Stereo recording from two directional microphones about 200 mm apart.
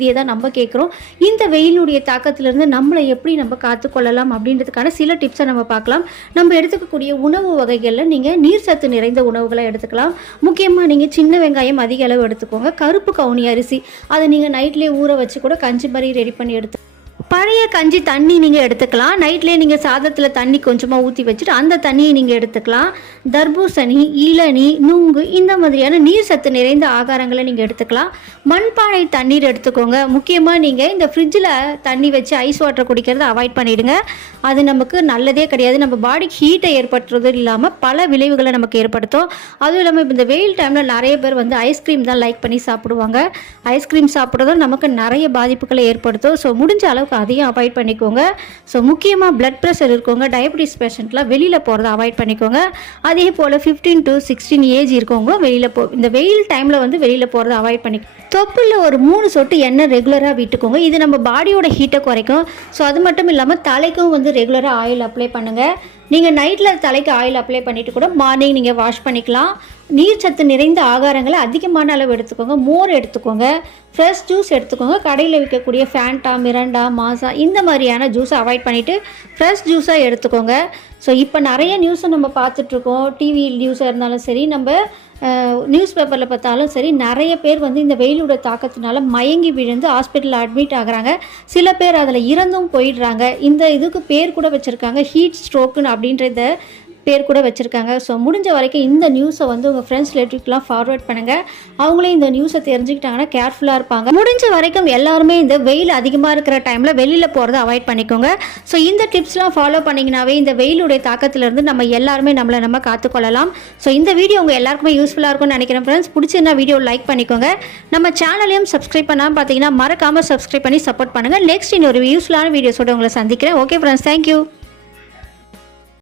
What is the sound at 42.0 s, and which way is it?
A woman's voice, 45° right (ahead or behind).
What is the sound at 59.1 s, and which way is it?
A woman's voice, 30° right (ahead or behind).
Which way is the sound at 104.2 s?
40° right (ahead or behind).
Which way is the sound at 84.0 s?
30° right (ahead or behind).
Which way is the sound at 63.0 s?
40° right (ahead or behind).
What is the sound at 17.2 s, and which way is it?
A woman's voice, 55° right (ahead or behind).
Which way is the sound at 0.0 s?
40° right (ahead or behind).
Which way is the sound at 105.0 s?
25° right (ahead or behind).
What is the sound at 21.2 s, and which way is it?
A woman's voice, 50° right (ahead or behind).